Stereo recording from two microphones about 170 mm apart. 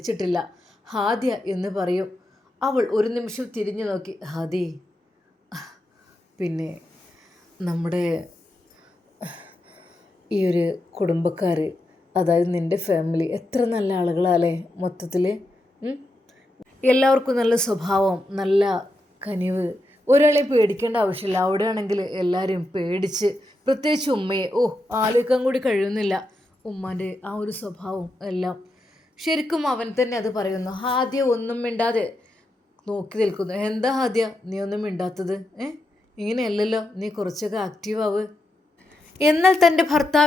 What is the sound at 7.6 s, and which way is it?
Speech, centre (ahead or behind).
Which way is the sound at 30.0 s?
20° left (ahead or behind).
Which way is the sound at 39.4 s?
Centre (ahead or behind).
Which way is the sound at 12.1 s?
5° right (ahead or behind).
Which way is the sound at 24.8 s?
10° right (ahead or behind).